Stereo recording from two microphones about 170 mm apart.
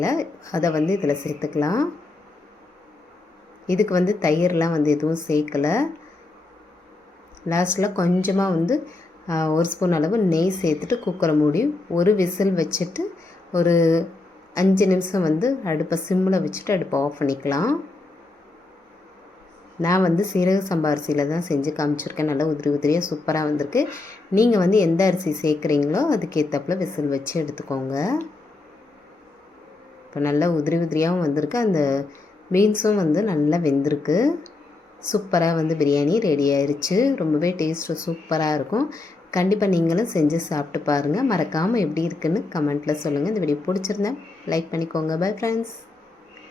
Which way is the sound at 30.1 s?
15° left (ahead or behind).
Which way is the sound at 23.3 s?
20° left (ahead or behind).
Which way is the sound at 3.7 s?
15° left (ahead or behind).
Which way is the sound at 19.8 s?
15° left (ahead or behind).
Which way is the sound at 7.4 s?
15° left (ahead or behind).